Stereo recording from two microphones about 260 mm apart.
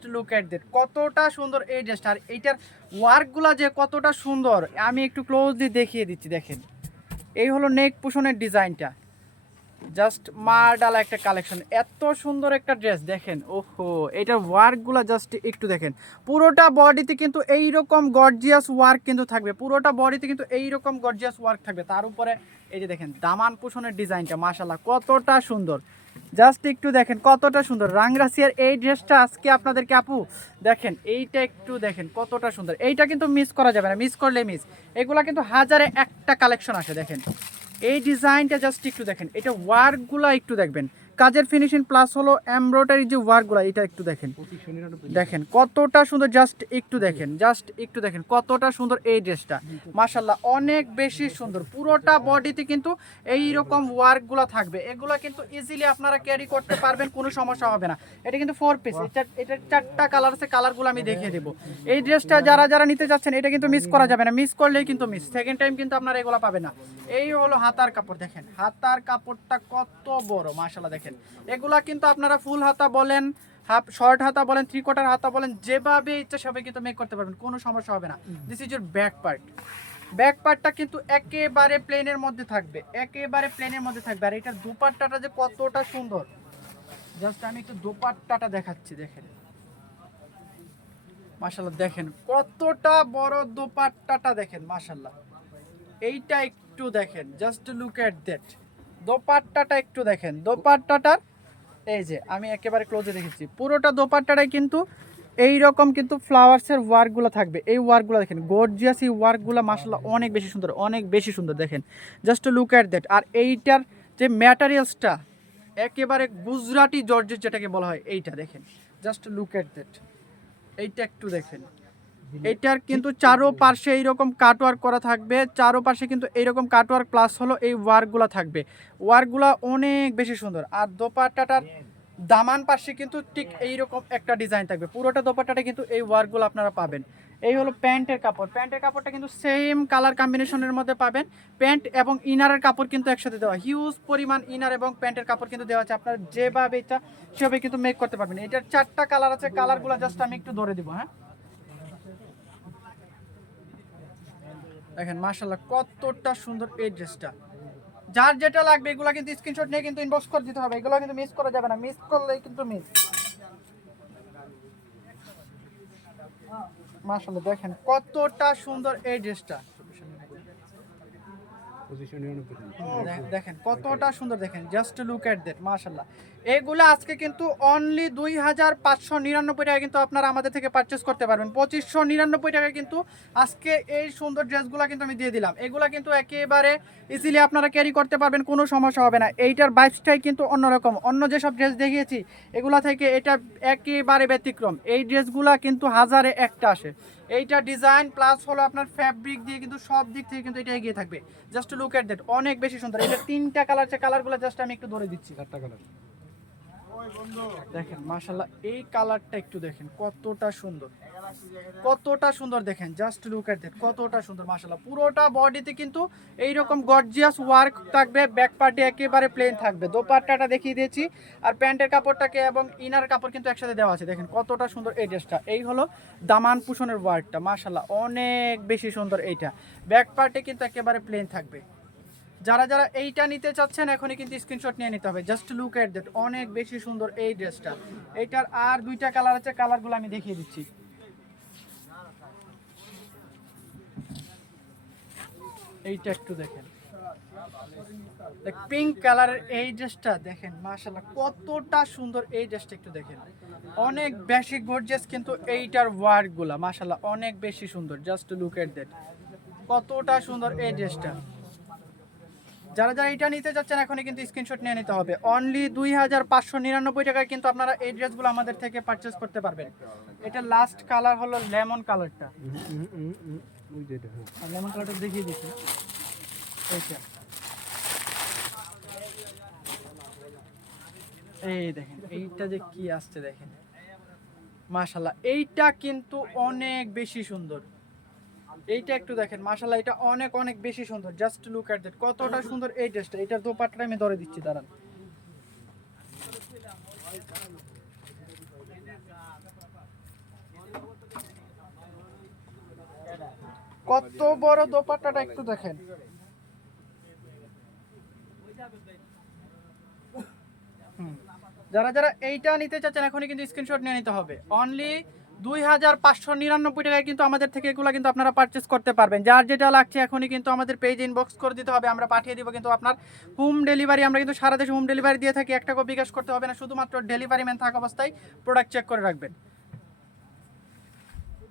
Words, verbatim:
Look at that, কতটা সুন্দর এই ড্রেসটা। আর এইটার ওয়ার্কগুলো যে কতটা সুন্দর আমি একটু ক্লোজলি দেখিয়ে দিচ্ছি। দেখেন এই হলো নেক পোষণের ডিজাইনটা, জাস্ট মার্ডালা একটা কালেকশন, এত সুন্দর একটা ড্রেস। দেখেন ওহো, এইটার ওয়ার্কগুলো জাস্ট একটু দেখেন, পুরোটা বডিতে কিন্তু এইরকম গর্জিয়াস ওয়ার্ক কিন্তু থাকবে, পুরোটা বডিতে কিন্তু এইরকম গর্জিয়াস ওয়ার্ক থাকবে। তার উপরে এই যে দেখেন দামান পোষণের ডিজাইনটা, মাশাআল্লাহ কতটা সুন্দর, জাস্ট একটু দেখেন কতটা সুন্দর। রাংরাসিয়ার এই ড্রেসটা আজকে আপনাদেরকে আপু দেখেন, এইটা একটু দেখেন কতটা সুন্দর, এইটা কিন্তু মিস করা যাবে না, মিস করলে মিস। এগুলা কিন্তু হাজারে একটা কালেকশন আসে। দেখেন এই ডিজাইনটা জাস্ট একটু দেখেন, এটা ওয়ার্কগুলো একটু দেখবেন, কাজের ফিনিশিং প্লাস হলো এমব্রয়ডারি যে ওয়ার্কগুলো, এটা একটু দেখেন, দেখেন কতটা সুন্দর, জাস্ট একটু দেখেন, জাস্ট একটু দেখেন কতটা সুন্দর এই ড্রেসটা, মাশাআল্লাহ অনেক বেশি সুন্দর। পুরোটা বডিতে কিন্তু এই রকম ওয়ার্কগুলো থাকবে, এগুলো কিন্তু ইজিলি আপনারা ক্যারি করতে পারবেন, কোনো সমস্যা হবে না। এটা কিন্তু ফোর পিস, এটা চারটা কালার আছে, কালারগুলো আমি দেখিয়ে দেবো। এই ড্রেসটা যারা যারা নিতে যাচ্ছেন এটা কিন্তু মিস করা যাবে না, মিস করলেই কিন্তু মিস, সেকেন্ড টাইম কিন্তু আপনারা এগুলো পাবেন না। এই হলো হাতার কাপড়, দেখেন হাতার কাপড়টা কত বড়, মাশাআল্লাহ দেখেন। এগুলা কিন্তু আপনারা ফুল হাতা বলেন, হাফ শর্ট হাতা বলেন, থ্রি কোয়ার্টার হাতা বলেন, যেভাবে ইচ্ছা সেভাবে কিন্তু মেক করতে পারবেন, কোনো সমস্যা হবে না। This is your back part, back পার্টটা কিন্তু একেবারে প্লেনের মধ্যে থাকবে, একেবারে প্লেনের মধ্যে থাকবে। আর এটার দোপাট্টাটা যে কতটা সুন্দর, জাস্ট আমি একটু দোপাট্টাটা দেখাচ্ছি। দেখেন মাশাআল্লাহ, দেখেন কতটা বড় দোপাট্টাটা, দেখেন মাশাআল্লাহ। এইটা একটু দেখেন, জাস্ট লুক এট দ্যাট, দোপাট্টাটা একটু দেখেন, দোপাট্টাটার এই যে আমি একেবারে ক্লোজে দেখেছি, পুরোটা দোপাট্টাটাই কিন্তু এই রকম কিন্তু ফ্লাওয়ার্সের ওয়ার্কগুলো থাকবে। এই ওয়ার্কগুলো দেখেন গর্জিয়াস, এই ওয়ার্কগুলো মাশাআল্লাহ অনেক বেশি সুন্দর, অনেক বেশি সুন্দর। দেখেন জাস্ট লুক এট দ্যাট। আর এইটার যে ম্যাটেরিয়ালসটা একেবারে গুজরাটি জর্জেট যেটাকে বলা হয়, এইটা দেখেন জাস্ট লুক এট দ্যাট, এইটা একটু দেখেন। এইটার কিন্তু চারো পার্শ্বে এইরকম কাটওয়ার্ক করা থাকবে, চারো পার্শ্বে কিন্তু এইরকম কাটওয়ার্ক প্লাস হলো এই ওয়ার্কগুলো থাকবে, ওয়ার্কগুলো অনেক বেশি সুন্দর। আর দোপাট্টাটার দামান পাশে কিন্তু ঠিক এইরকম একটা ডিজাইন থাকবে, পুরোটা দোপাট্টাটা কিন্তু এই ওয়ার্কগুলো আপনারা পাবেন। এই হলো প্যান্টের কাপড়, প্যান্টের কাপড়টা কিন্তু সেম কালার কম্বিনেশনের মধ্যে পাবেন। প্যান্ট এবং ইনারের কাপড় কিন্তু একসাথে দেওয়া, হিউজ পরিমাণ ইনার এবং প্যান্টের কাপড় কিন্তু দেওয়া আছে, আপনারা যেভাবে ইচ্ছা সেভাবে কিন্তু মেক করতে পারবেন। এটার চারটা কালার আছে, কালারগুলো জাস্ট আমি একটু ধরে দিব। হ্যাঁ দেখেন মাশাআল্লাহ কতটা সুন্দর এই ড্রেসটা। যার যেটা লাগবে এগুলো কিন্তু স্ক্রিনশট নিয়ে কিন্তু ইনবক্স করে দিতে হবে, এগুলো কিন্তু মিস করা যাবে না, মিস করলেই কিন্তু মিস। মাশাআল্লাহ দেখেন কতটা সুন্দর এই ড্রেসটা। দেখেন কতটা সুন্দর, দেখেন জাস্ট লুক এট দ্যাট, মাশাআল্লাহ। এগুলো আজকে কিন্তু অনলি দুই হাজার পাঁচশো নিরানব্বই টাকা কিন্তু আপনারা আমাদের থেকে পারচেস করতে পারবেন। পঁচিশশো নিরানব্বই টাকা কিন্তু আজকে এই সুন্দর ড্রেসগুলো কিন্তু আমি দিয়ে দিলাম। এগুলো কিন্তু একেবারে ইজিলি আপনারা ক্যারি করতে পারবেন, কোনো সমস্যা হবে না। এইটার ভাইবসটাই কিন্তু অন্যরকম। অন্য যেসব ড্রেস দেখিয়েছি এগুলো থেকে এটা একেবারে ব্যতিক্রম। এই ড্রেসগুলো কিন্তু হাজারে একটা আসে। এইটা ডিজাইন প্লাস হলো আপনার ফ্যাব্রিক দিয়ে কিন্তু সব দিক থেকে কিন্তু এটা এগিয়ে থাকবে। জাস্ট লুক এট দ্যাট, অনেক বেশি সুন্দর। এটা তিনটা কালার আছে, কালারগুলো জাস্ট আমি একটু ধরে দিচ্ছি। চারটা কালার দেখেন, মাশাআল্লাহ। এই কালারটা একটু দেখেন কতটা সুন্দর, কতটা সুন্দর দেখেন, জাস্ট লুক এট দ্যাট, কতটা সুন্দর মাশাআল্লাহ। পুরোটা বডিতে কিন্তু এইরকম গর্জিয়াস ওয়ার্ক থাকবে, ব্যাক পার্টে একেবারে প্লেন থাকবে। দোপাট্টাটা দেখিয়ে দিয়েছি, আর প্যান্টের কাপড়টাকে এবং ইনার কাপড় কিন্তু একসাথে দেওয়া আছে। দেখেন কতটা সুন্দর এই ড্রেসটা। এই হলো দামান পুশনের ওয়ার্কটা, মাশাআল্লাহ অনেক বেশি সুন্দর। এইটা ব্যাক পার্টে কিন্তু একেবারে প্লেন থাকবে। যারা যারা এইটা নিতে চাচ্ছেন এখনই কিন্তু স্ক্রিনশট নিয়ে নিতে হবে। জাস্ট লুক এট দ্যাট, অনেক বেশি সুন্দর এই ড্রেসটা। এইটার আর দুইটা কালার আছে, কালারগুলো আমি দেখিয়ে দিচ্ছি। এইটা একটু দেখেন, পিঙ্ক কালারের এই ড্রেসটা দেখেন, মাশাআল্লাহ কতটা সুন্দর এই ড্রেসটা। একটু দেখেন, অনেক বেশি গর্জিয়াস কিন্তু এইটার ওয়ার্কগুলা, মাশাআল্লাহ অনেক বেশি সুন্দর। জাস্ট লুক এট দ্যাট, কতটা সুন্দর এই ড্রেসটা। যারা যারা এটা নিতে যাচ্ছেন এখনই কিন্তু স্ক্রিনশট নিয়ে নিতে হবে। অনলি দুই হাজার পাঁচশো নিরানব্বই টাকায় কিন্তু আপনারা এই ড্রেসগুলো আমাদের থেকে পারচেস করতে পারবেন। এটা লাস্ট কালার হলো লেমন কালারটা, লেমন কালারটা দেখিয়ে দিচ্ছি। এইটা এই দেখেন, এইটা যে কি আসছে দেখেন, মাশাআল্লাহ এইটা কিন্তু অনেক বেশি সুন্দর। এইটা একটু দেখেন, মাশাআল্লাহ এটা অনেক অনেক বেশি সুন্দর। জাস্ট লুক এট দ্যাট, কতটা সুন্দর এই ড্রেসটা। এটার দোপাট্টাটা আমি ধরে দিচ্ছি, দাঁড়ান। কত বড় দোপাট্টাটা একটু দেখেন, যারা যারা এইটা নিতে চাচ্ছেন এখনই কিন্তু স্ক্রিনশট নিয়ে নিতে হবে। অনলি দুই হাজার পাঁচশো নিরানব্বই টাকায় কিন্তু আমাদের থেকে এগুলো কিন্তু আপনারা পারচেস করতে পারবেন। যার যেটা লাগছে এখনই কিন্তু আমাদের পেজে ইনবক্স করে দিতে হবে, আমরা পাঠিয়ে দিব। কিন্তু আপনার হোম ডেলিভারি, আমরা কিন্তু সারা দেশে হোম ডেলিভারি দিয়ে থাকি। একটা টাকা বিকাশ করতে হবে না, শুধুমাত্র ডেলিভারি ম্যান থাকা অবস্থায় প্রোডাক্ট চেক করে রাখবেন।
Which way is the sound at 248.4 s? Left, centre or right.
Centre.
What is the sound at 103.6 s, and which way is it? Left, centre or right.
Speech, centre.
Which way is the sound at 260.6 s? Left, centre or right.
Centre.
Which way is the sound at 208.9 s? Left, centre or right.
Centre.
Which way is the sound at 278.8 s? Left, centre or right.
Left.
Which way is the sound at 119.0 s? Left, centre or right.
Centre.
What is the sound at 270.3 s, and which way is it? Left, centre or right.
Speech, centre.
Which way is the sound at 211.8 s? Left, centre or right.
Centre.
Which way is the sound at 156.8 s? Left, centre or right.
Centre.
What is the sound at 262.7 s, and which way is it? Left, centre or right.
Speech, centre.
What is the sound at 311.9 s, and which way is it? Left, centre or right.
Speech, centre.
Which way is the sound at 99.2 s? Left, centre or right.
Centre.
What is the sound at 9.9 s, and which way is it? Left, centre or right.
Speech, centre.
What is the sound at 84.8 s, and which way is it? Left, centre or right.
Speech, centre.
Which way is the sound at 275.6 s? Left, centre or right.
Left.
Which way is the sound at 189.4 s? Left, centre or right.
Centre.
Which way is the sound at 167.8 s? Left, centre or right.
Centre.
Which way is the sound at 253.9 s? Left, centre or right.
Centre.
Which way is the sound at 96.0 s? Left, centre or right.
Centre.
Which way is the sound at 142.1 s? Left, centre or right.
Centre.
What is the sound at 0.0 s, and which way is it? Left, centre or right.
Speech, centre.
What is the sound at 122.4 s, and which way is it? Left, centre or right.
Speech, centre.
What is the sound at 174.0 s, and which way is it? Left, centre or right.
Speech, centre.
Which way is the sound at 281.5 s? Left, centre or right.
Centre.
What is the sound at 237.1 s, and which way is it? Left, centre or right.
Speech, centre.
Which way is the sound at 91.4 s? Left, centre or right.
Centre.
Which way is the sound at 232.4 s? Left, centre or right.
Centre.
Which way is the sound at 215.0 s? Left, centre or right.
Centre.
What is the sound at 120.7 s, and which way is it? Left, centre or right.
Speech, centre.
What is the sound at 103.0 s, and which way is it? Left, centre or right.
Speech, centre.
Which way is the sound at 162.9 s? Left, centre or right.
Centre.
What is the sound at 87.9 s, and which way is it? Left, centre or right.
Speech, centre.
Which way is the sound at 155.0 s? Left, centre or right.
Centre.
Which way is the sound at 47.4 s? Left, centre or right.
Centre.